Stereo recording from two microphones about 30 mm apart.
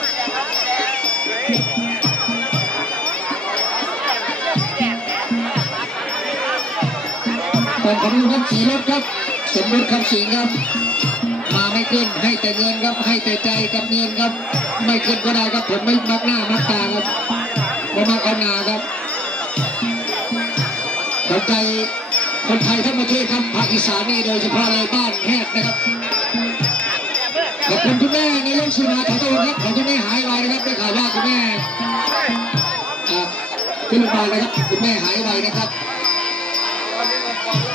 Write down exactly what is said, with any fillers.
เปิดกันดูครับขี่รถครับสมบูรณ์คำสิงครับมาไม่ขึ้นให้แต่เงินครับให้แต่ใจกับเงินครับไม่ขึ้นก็ได้ครับผมไม่มักหน้ามักตาครับมามาเอาหนาครับคนไทยคนไทยทั้งประเทศครับภาคอีสานนี่โดยเฉพาะเลยบ้านแฮกนะครับขอบคุณคุณแม่ในเรื่องสุราขอโทษครับขอคุณแม่หายไวนะครับได้ข่าวว่าคุณแม่ขึ้นโรงพยาบาลนะครับคุณแม่หายไวนะครับ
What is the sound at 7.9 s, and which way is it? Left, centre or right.
Music, left.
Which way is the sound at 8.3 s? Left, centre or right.
Left.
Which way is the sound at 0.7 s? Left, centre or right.
Left.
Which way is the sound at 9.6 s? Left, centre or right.
Left.